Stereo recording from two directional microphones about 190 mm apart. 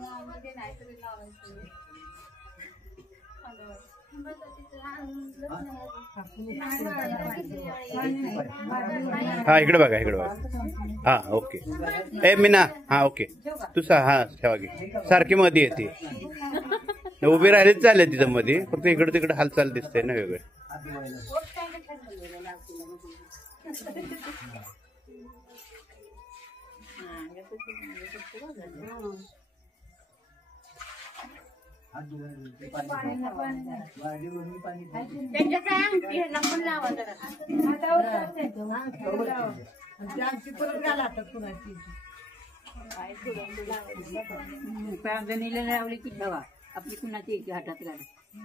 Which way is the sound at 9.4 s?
10° right (ahead or behind).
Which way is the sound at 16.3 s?
20° left (ahead or behind).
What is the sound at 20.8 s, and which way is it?
Speech, 35° left (ahead or behind).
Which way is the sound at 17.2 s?
10° right (ahead or behind).